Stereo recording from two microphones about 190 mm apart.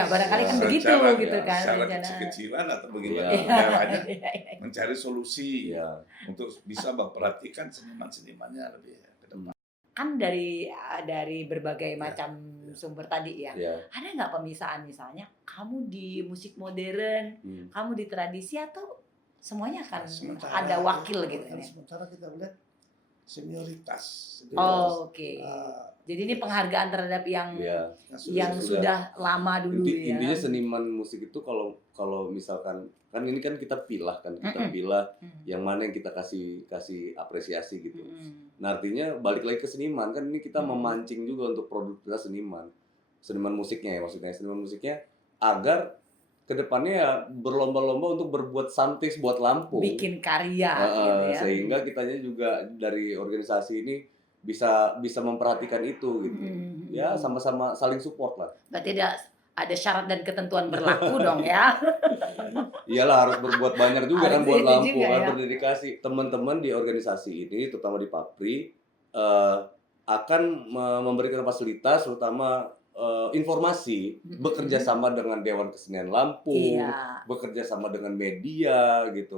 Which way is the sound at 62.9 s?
30° right (ahead or behind).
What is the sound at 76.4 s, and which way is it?
A woman's voice, 15° right (ahead or behind).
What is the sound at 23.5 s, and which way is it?
Speech, 75° right (ahead or behind).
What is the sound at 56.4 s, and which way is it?
Speech, 10° right (ahead or behind).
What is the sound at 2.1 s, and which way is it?
Speech, 65° right (ahead or behind).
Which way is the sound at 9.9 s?
10° right (ahead or behind).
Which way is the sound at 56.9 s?
30° right (ahead or behind).